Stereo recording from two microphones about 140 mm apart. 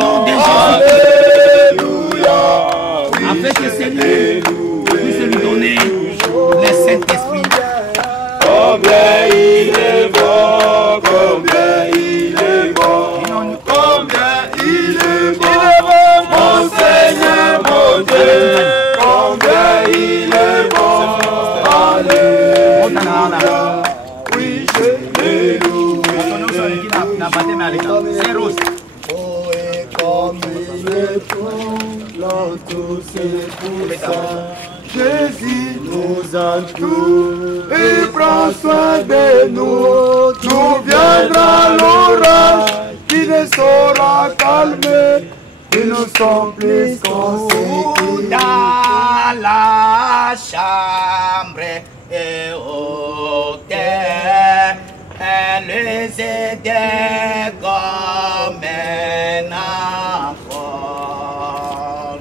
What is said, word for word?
Afin que Seigneur puisse lui donner le Saint-Esprit. Combien il est bon, combien il est bon, combien il est bon, mon Seigneur, mon Dieu, combien il est bon, alléluia, oui, je l'ai loué. C'est rose. Oh, et comme il est bon, dans tous ses poussins, Jésus nous entoure et prend soin de nous. Nous viendra l'orage qui ne saura calmer. Et nous sommes plus conséquents. Dans la chambre et haute, elle les aidait comme un enfant.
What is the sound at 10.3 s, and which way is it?
Mantra, 10° right (ahead or behind).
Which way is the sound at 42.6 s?
15° right (ahead or behind).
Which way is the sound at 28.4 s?
10° right (ahead or behind).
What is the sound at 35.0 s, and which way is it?
Music, 25° right (ahead or behind).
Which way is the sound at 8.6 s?
15° right (ahead or behind).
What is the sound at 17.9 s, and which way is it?
Music, 5° right (ahead or behind).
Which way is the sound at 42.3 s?
35° right (ahead or behind).